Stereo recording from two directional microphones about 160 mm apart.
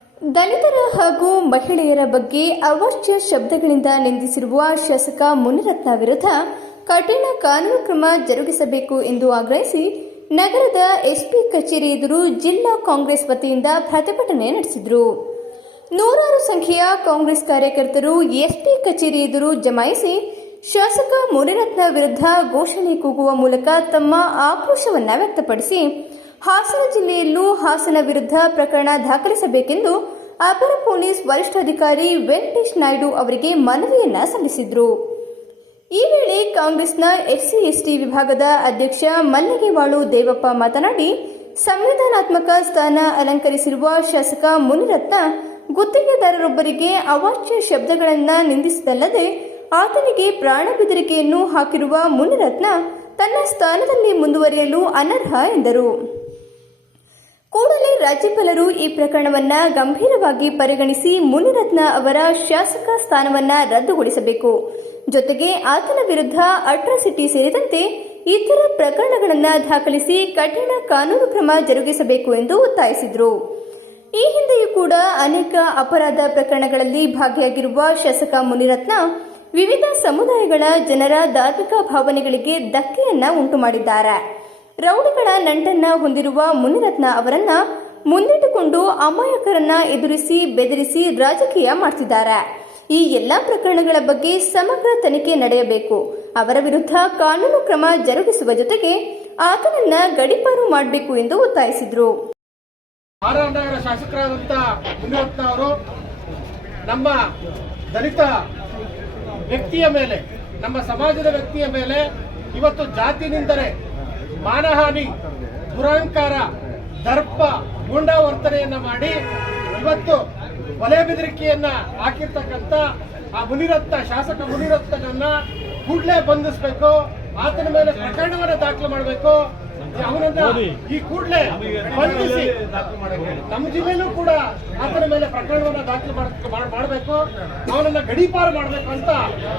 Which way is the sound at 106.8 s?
10° right (ahead or behind).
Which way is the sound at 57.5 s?
20° left (ahead or behind).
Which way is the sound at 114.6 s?
5° right (ahead or behind).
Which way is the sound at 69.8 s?
10° left (ahead or behind).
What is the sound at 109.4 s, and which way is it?
A man's voice, 10° right (ahead or behind).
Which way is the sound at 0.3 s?
30° left (ahead or behind).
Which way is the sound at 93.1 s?
15° left (ahead or behind).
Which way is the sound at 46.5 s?
20° left (ahead or behind).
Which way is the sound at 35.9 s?
20° left (ahead or behind).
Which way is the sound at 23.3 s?
20° left (ahead or behind).